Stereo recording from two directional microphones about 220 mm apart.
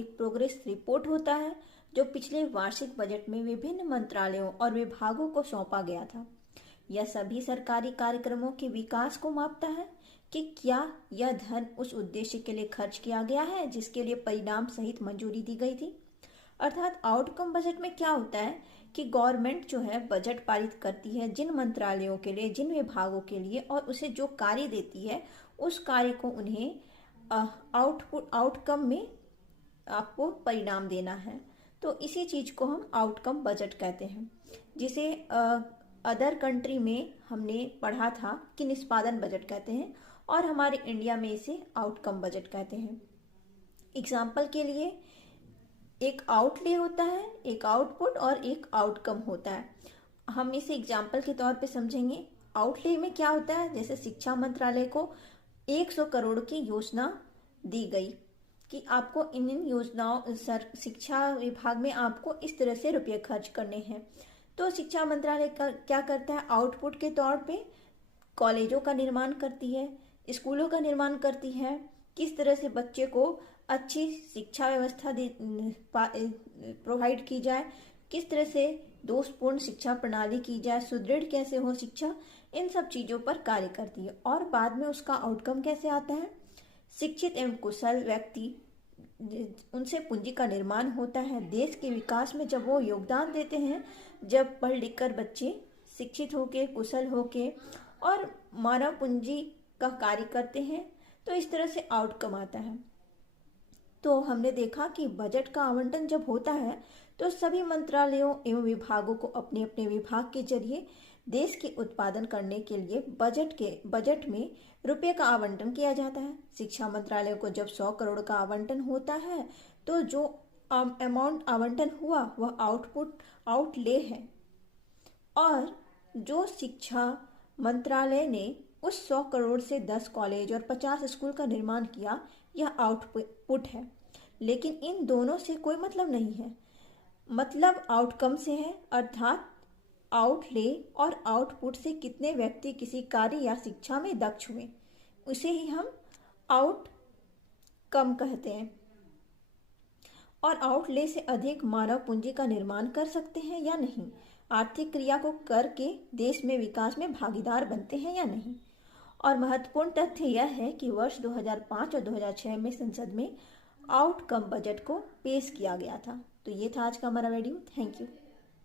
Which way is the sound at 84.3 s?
25° left (ahead or behind).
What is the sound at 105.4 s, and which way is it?
A woman's voice, 25° left (ahead or behind).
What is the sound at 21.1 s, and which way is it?
A woman's voice, 25° left (ahead or behind).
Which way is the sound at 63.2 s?
25° left (ahead or behind).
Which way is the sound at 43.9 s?
25° left (ahead or behind).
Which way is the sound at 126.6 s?
25° left (ahead or behind).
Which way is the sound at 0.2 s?
20° left (ahead or behind).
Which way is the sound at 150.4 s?
25° left (ahead or behind).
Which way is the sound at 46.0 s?
25° left (ahead or behind).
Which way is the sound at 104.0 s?
25° left (ahead or behind).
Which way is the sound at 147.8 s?
25° left (ahead or behind).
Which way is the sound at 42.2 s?
25° left (ahead or behind).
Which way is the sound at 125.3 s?
25° left (ahead or behind).